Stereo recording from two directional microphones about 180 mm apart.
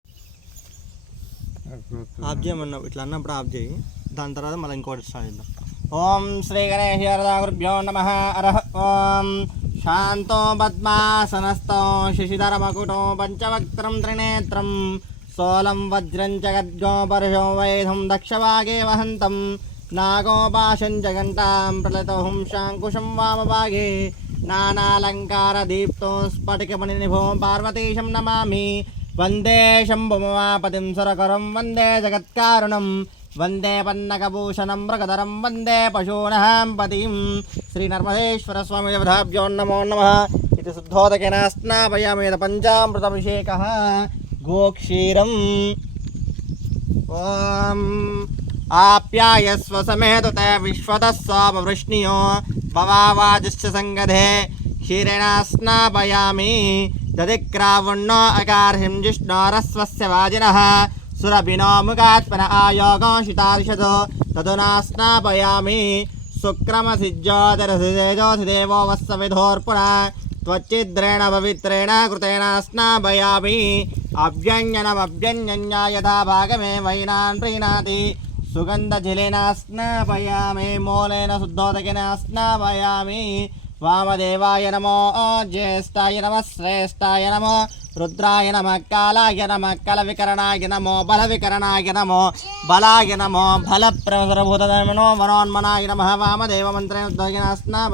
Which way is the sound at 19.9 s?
25° left (ahead or behind).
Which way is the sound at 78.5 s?
25° left (ahead or behind).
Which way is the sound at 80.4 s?
15° left (ahead or behind).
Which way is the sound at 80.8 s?
25° left (ahead or behind).